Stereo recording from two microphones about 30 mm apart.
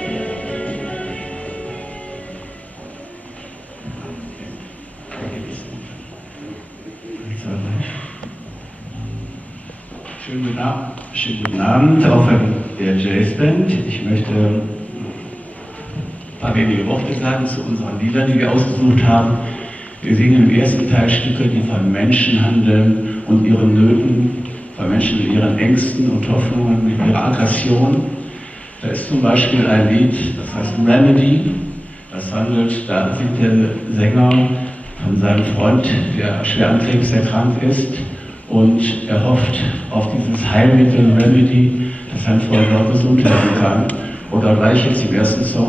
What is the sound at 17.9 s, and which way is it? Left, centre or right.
A man's voice, left.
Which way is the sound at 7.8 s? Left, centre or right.
Left.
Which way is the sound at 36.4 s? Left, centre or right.
Left.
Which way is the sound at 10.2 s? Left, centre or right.
Left.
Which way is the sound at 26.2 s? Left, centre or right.
Left.